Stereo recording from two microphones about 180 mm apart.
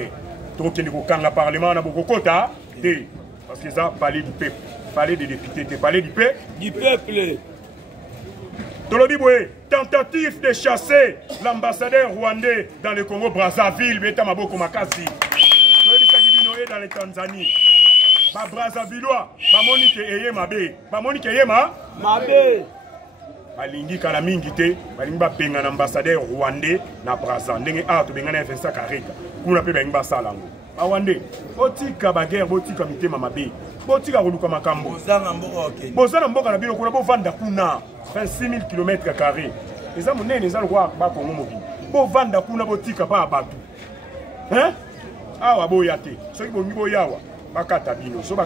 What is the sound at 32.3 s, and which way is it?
A man's voice, 5° right (ahead or behind).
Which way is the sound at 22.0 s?
45° right (ahead or behind).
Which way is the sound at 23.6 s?
5° right (ahead or behind).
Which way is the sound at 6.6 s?
45° right (ahead or behind).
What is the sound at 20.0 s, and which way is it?
A man's voice, 5° right (ahead or behind).